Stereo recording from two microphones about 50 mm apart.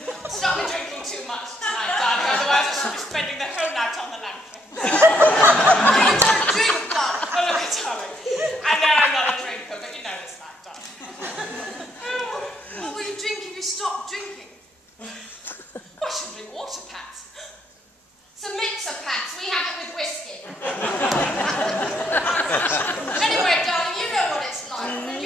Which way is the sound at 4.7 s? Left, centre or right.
Left.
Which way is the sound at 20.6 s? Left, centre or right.
Left.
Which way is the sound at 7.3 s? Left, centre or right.
Centre.